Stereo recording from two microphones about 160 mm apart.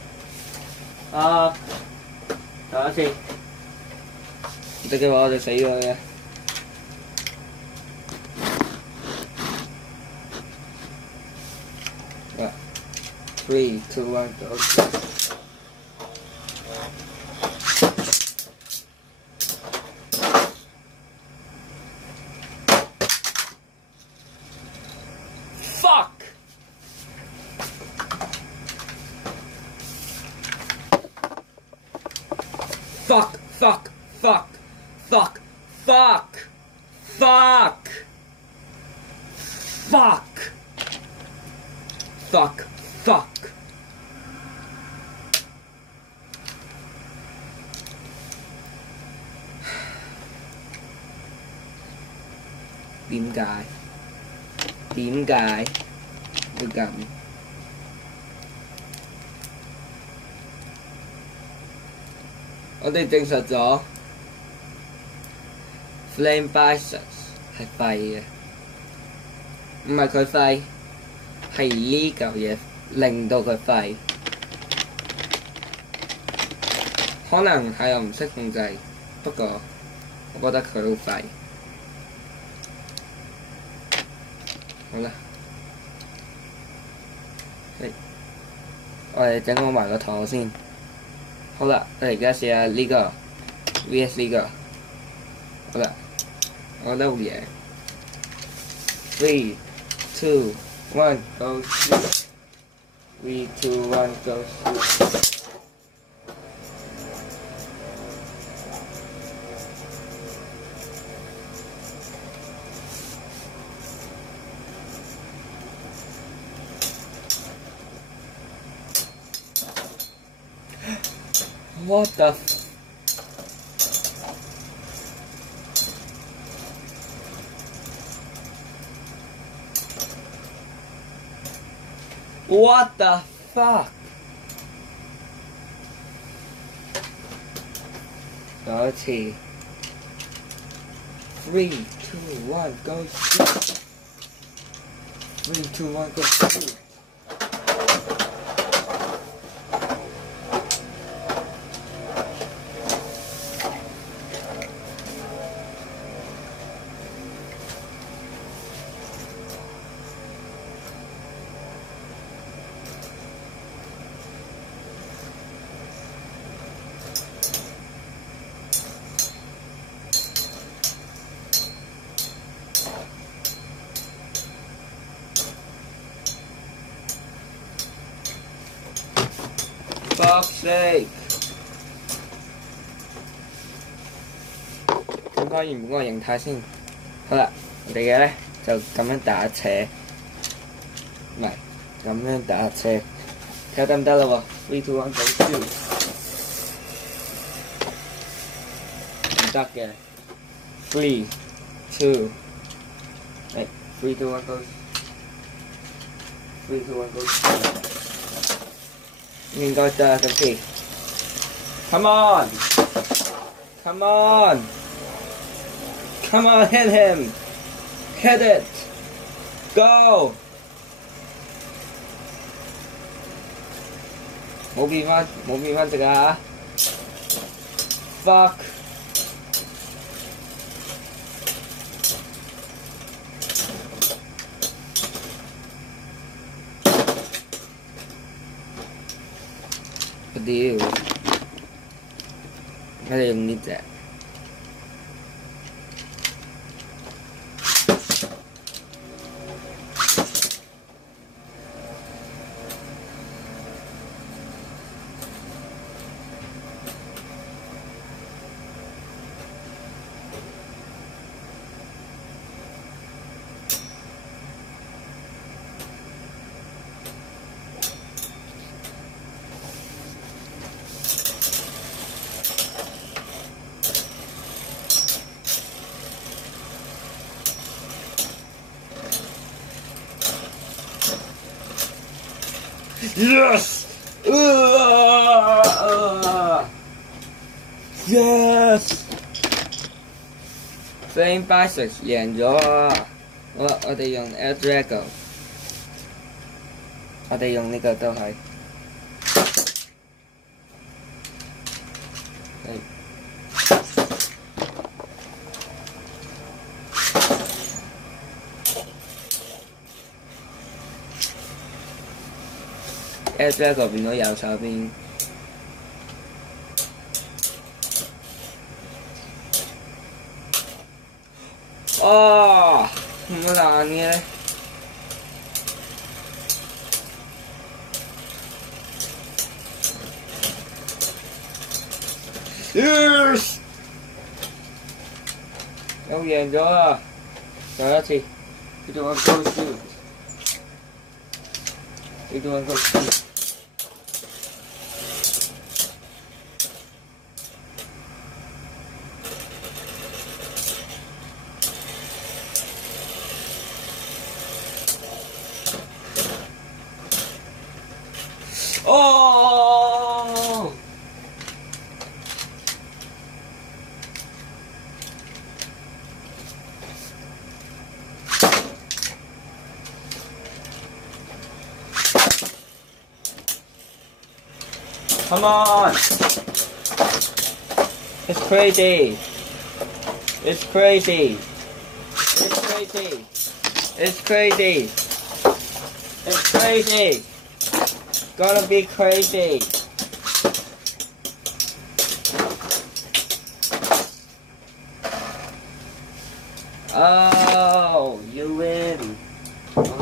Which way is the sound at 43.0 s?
75° right (ahead or behind).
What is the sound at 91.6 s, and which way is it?
Speech, 70° right (ahead or behind).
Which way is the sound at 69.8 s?
75° right (ahead or behind).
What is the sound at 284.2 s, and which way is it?
Speech, 70° right (ahead or behind).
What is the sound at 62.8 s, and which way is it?
Speech, 75° right (ahead or behind).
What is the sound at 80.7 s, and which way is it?
Speech, 80° right.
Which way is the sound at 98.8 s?
60° right (ahead or behind).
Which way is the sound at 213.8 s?
60° right (ahead or behind).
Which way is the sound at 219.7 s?
65° right (ahead or behind).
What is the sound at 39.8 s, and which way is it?
Music, 65° right (ahead or behind).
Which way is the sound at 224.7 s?
60° right (ahead or behind).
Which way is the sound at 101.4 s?
40° right (ahead or behind).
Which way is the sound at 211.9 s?
55° right (ahead or behind).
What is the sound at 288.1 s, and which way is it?
Speech, 60° right (ahead or behind).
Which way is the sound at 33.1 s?
70° right (ahead or behind).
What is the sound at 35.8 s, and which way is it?
Speech, 75° right (ahead or behind).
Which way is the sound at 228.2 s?
60° right (ahead or behind).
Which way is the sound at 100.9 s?
55° right (ahead or behind).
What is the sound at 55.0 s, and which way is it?
Speech, 70° right (ahead or behind).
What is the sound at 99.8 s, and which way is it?
Mechanisms, 55° right (ahead or behind).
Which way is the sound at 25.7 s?
65° right (ahead or behind).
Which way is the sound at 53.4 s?
80° right.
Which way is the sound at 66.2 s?
75° right (ahead or behind).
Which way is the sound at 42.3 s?
70° right (ahead or behind).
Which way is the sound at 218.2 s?
60° right (ahead or behind).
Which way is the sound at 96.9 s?
75° right (ahead or behind).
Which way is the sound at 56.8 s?
75° right (ahead or behind).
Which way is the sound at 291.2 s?
65° right (ahead or behind).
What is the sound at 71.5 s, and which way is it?
Speech, 75° right (ahead or behind).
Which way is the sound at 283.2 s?
85° right.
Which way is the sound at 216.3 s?
55° right (ahead or behind).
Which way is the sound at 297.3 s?
60° right (ahead or behind).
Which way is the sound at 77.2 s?
75° right (ahead or behind).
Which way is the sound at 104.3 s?
45° right (ahead or behind).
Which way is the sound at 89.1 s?
70° right (ahead or behind).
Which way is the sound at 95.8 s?
50° right (ahead or behind).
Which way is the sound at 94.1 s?
75° right (ahead or behind).